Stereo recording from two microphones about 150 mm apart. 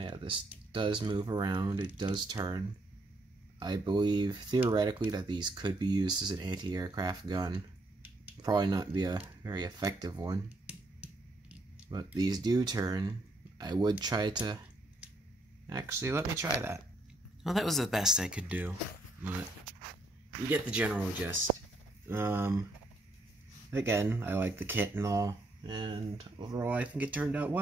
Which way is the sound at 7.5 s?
10° right (ahead or behind).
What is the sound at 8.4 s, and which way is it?
Speech, 25° right (ahead or behind).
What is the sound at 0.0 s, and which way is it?
Speech, 35° right (ahead or behind).